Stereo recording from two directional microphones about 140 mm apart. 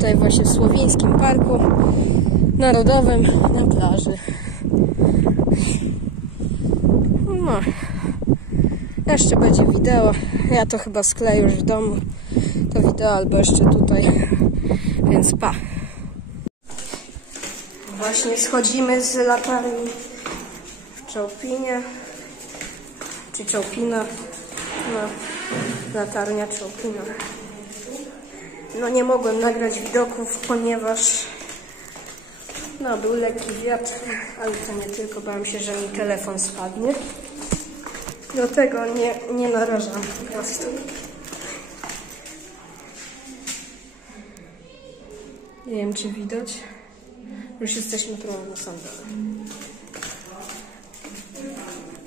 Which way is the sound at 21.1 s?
25° left (ahead or behind).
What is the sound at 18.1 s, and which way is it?
Speech, 30° left (ahead or behind).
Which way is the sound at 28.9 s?
25° left (ahead or behind).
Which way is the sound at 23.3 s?
15° left (ahead or behind).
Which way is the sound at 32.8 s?
30° left (ahead or behind).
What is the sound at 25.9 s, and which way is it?
Speech, 10° left (ahead or behind).